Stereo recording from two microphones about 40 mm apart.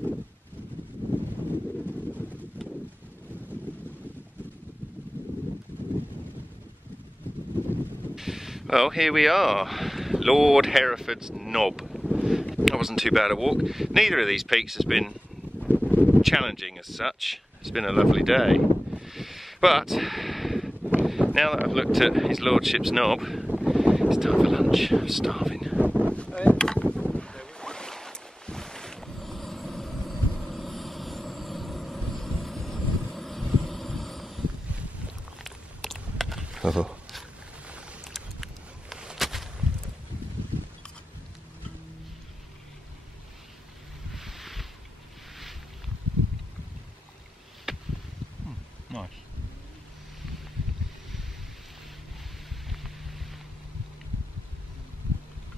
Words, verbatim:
Well, here we are, Lord Hereford's Knob. That wasn't too bad a walk. Neither of these peaks has been challenging as such. It's been a lovely day. But now that I've looked at His Lordship's Knob, it's time for lunch. I'm starving. Oh. Nice.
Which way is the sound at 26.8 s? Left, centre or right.
Left.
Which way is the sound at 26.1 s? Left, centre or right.
Left.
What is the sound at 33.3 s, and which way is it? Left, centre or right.
Vehicle, centre.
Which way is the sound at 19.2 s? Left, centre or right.
Centre.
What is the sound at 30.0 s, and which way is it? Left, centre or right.
Vehicle, centre.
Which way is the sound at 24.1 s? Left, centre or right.
Centre.